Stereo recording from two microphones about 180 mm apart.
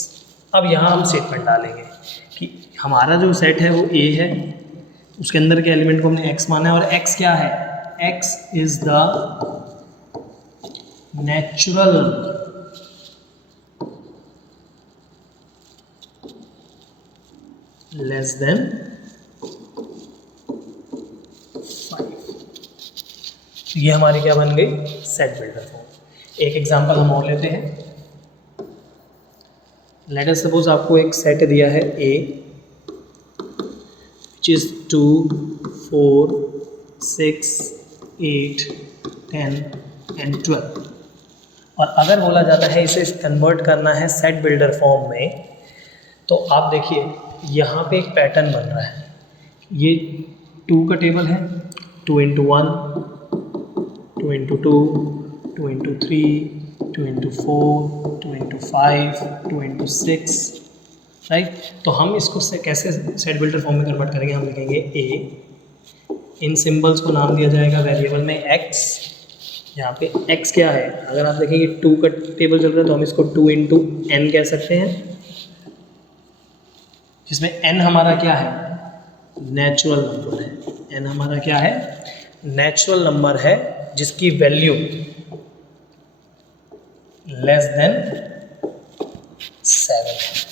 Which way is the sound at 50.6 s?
50° left (ahead or behind).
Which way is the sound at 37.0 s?
60° left (ahead or behind).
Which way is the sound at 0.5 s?
60° left (ahead or behind).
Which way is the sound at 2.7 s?
55° left (ahead or behind).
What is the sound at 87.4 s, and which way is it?
Speech, 60° left (ahead or behind).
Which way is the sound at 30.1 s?
60° left (ahead or behind).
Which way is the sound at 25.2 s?
65° left (ahead or behind).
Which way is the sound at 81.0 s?
50° left (ahead or behind).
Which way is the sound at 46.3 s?
50° left (ahead or behind).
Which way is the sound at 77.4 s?
55° left (ahead or behind).